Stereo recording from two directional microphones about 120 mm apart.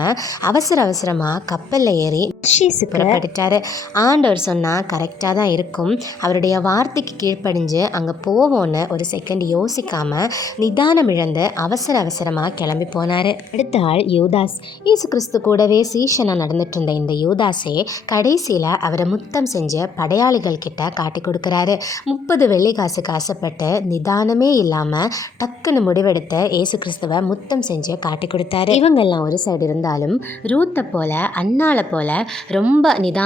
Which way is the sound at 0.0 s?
35° left (ahead or behind).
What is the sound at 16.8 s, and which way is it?
A woman's voice, 40° left (ahead or behind).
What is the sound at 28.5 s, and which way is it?
A woman's voice, 55° left (ahead or behind).